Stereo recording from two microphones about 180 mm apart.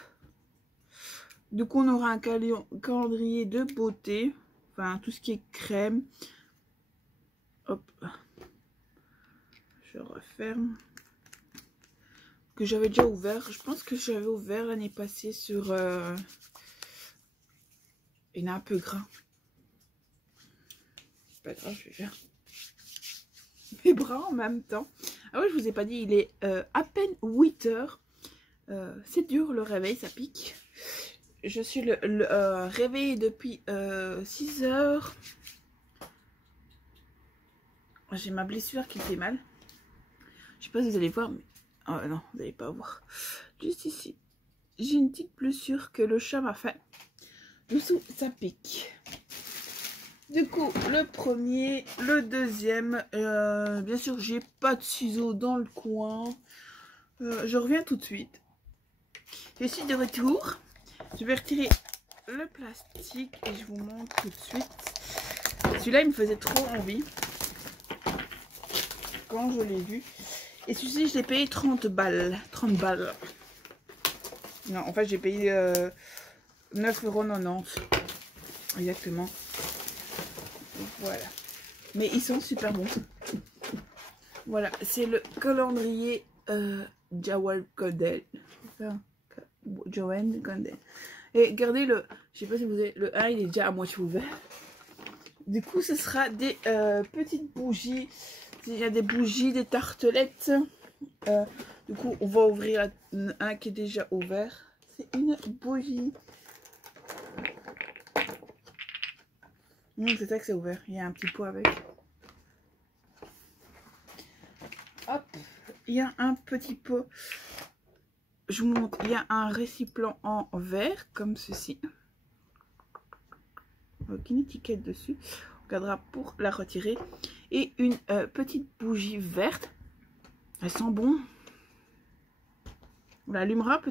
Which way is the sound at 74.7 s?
5° left (ahead or behind).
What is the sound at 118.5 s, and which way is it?
Speech, centre (ahead or behind).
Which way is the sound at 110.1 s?
Centre (ahead or behind).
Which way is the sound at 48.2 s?
35° left (ahead or behind).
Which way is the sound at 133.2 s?
Centre (ahead or behind).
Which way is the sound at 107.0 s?
15° right (ahead or behind).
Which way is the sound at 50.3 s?
65° left (ahead or behind).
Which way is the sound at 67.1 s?
15° left (ahead or behind).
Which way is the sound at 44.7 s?
Centre (ahead or behind).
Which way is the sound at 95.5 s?
Centre (ahead or behind).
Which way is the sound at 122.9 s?
Centre (ahead or behind).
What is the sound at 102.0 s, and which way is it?
Speech, 5° left (ahead or behind).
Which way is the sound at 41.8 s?
Centre (ahead or behind).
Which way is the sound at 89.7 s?
15° right (ahead or behind).